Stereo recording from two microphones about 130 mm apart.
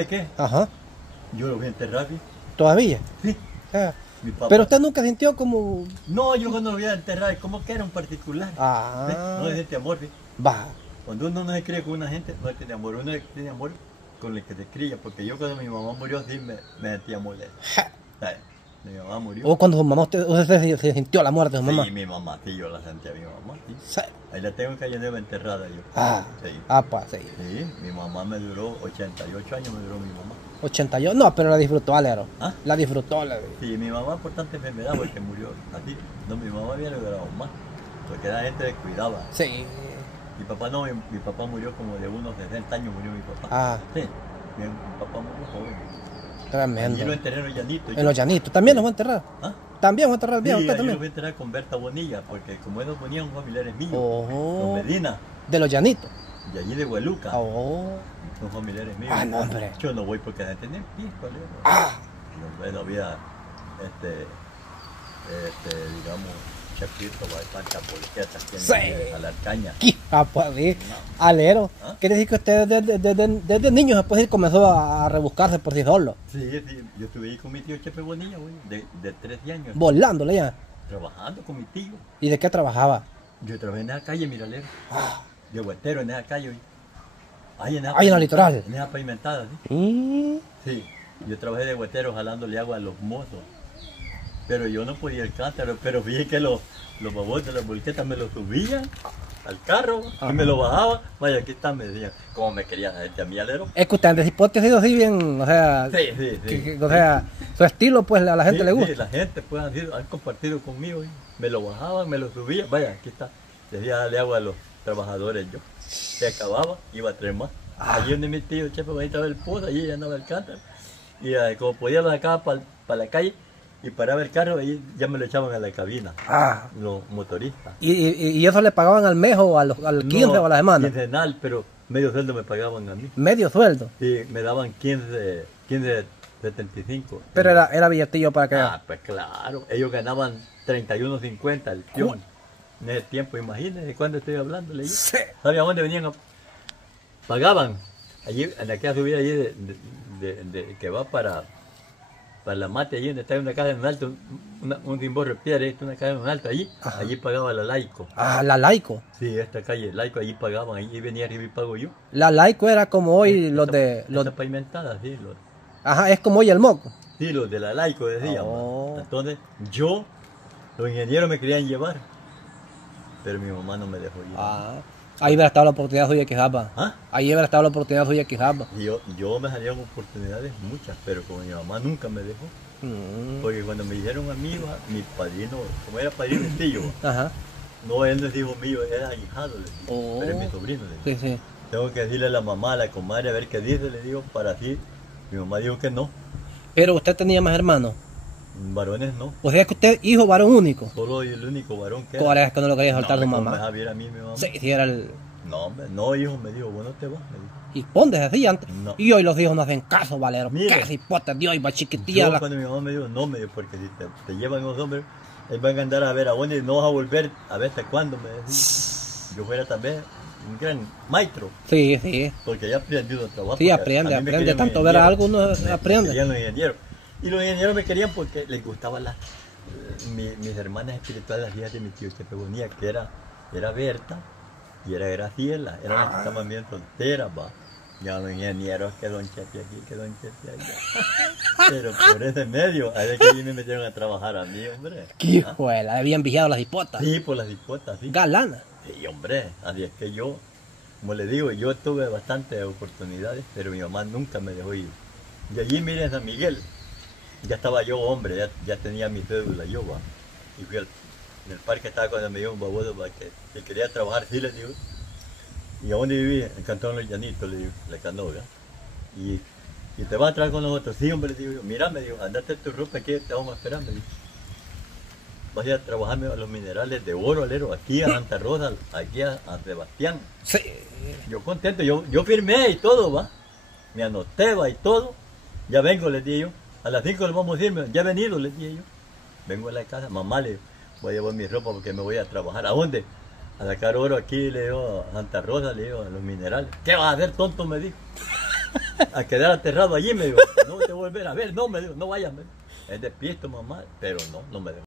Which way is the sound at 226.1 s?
35° right (ahead or behind).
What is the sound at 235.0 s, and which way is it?
Speech, 25° right (ahead or behind).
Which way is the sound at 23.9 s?
30° right (ahead or behind).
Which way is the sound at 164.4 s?
15° right (ahead or behind).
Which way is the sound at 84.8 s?
35° right (ahead or behind).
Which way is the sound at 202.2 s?
55° right (ahead or behind).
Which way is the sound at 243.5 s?
20° right (ahead or behind).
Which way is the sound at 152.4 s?
20° right (ahead or behind).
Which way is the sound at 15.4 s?
25° right (ahead or behind).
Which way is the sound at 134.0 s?
20° right (ahead or behind).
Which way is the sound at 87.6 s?
25° right (ahead or behind).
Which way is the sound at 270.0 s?
25° right (ahead or behind).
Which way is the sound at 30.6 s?
35° right (ahead or behind).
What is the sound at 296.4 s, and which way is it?
Speech, 25° right (ahead or behind).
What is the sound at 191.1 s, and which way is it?
A man's voice, 50° right (ahead or behind).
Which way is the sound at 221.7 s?
55° right (ahead or behind).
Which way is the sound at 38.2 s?
25° right (ahead or behind).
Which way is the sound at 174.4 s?
50° right (ahead or behind).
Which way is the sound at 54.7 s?
25° right (ahead or behind).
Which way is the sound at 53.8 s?
30° right (ahead or behind).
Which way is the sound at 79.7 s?
40° right (ahead or behind).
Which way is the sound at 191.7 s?
30° right (ahead or behind).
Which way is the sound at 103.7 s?
35° right (ahead or behind).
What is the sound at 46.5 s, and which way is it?
Speech, 35° right (ahead or behind).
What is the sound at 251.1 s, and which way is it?
Speech, 25° right (ahead or behind).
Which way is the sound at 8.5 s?
35° right (ahead or behind).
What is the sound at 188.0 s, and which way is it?
Speech, 20° right (ahead or behind).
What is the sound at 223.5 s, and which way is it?
A man's voice, 55° right (ahead or behind).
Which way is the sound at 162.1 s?
30° right (ahead or behind).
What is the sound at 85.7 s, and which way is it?
Speech, 20° right (ahead or behind).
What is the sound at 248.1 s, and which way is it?
Speech, 50° right (ahead or behind).